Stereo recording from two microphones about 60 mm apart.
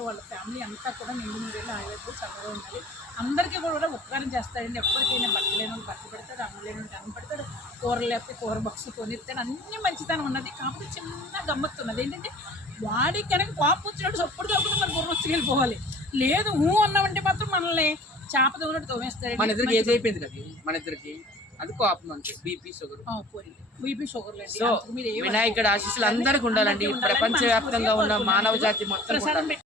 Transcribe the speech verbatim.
వాళ్ళ ఫ్యామిలీ అంతా కూడా నిండు నూరేళ్ళు ఆయుర్వేద చల్లగా ఉండాలి. అందరికీ కూడా ఉపకారం చేస్తాడండి. ఎప్పటికైనా బట్టలేని వాళ్ళు బట్టలు పెడతాడు, అమ్మలేని వాళ్ళు అమ్మ పెడతాడు, కూరలు లేకపోతే కూర బాక్స్ కొనిస్తాడు. అన్నీ మంచితనం ఉన్నది. కాకపోతే చిన్న గమ్మత్తు ఉన్నది ఏంటంటే వాడికి కనుక కోపం వచ్చినట్టు చప్పుడు చప్పుడు మన గుర్రం వచ్చి వెళ్ళిపోవాలి. లేదు ఊ అన్నామంటే మాత్రం మనల్ని చేప తోనట్టు తోమేస్తాడు. మన ఇద్దరికి ఏజ్ అయిపోయింది కదా, మన ఇద్దరికి అది కోపం అంతే. బీపీ షుగర్ బీపీ షుగర్ వినాయకుడి ఆశీస్సులు అందరికీ ఉండాలండి. ప్రపంచవ్యాప్తంగా ఉన్న మానవ జాతి మొత్తం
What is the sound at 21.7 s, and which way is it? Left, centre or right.
Speech, right.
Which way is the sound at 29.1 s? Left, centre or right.
Centre.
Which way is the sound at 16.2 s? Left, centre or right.
Right.